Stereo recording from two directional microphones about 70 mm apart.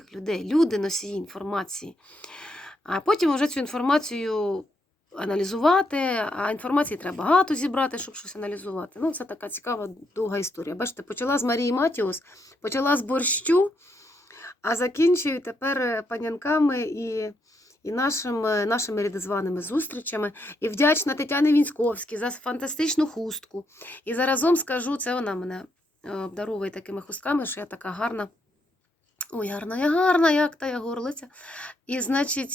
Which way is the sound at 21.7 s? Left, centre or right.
Left.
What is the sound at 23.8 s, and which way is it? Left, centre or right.
Speech, left.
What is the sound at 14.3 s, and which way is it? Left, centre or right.
Speech, left.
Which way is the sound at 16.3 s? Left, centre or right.
Left.